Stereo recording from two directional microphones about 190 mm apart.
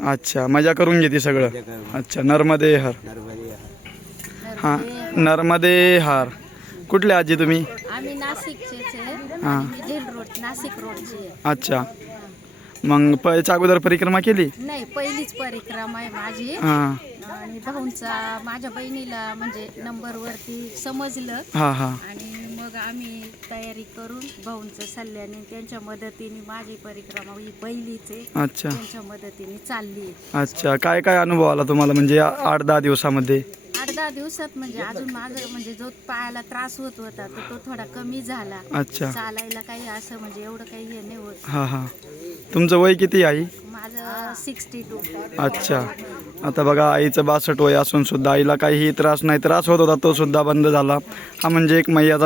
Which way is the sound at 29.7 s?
15° right (ahead or behind).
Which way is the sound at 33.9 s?
15° right (ahead or behind).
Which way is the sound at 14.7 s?
15° right (ahead or behind).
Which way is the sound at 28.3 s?
5° right (ahead or behind).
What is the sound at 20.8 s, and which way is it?
Speech, 35° right (ahead or behind).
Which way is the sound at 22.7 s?
50° right (ahead or behind).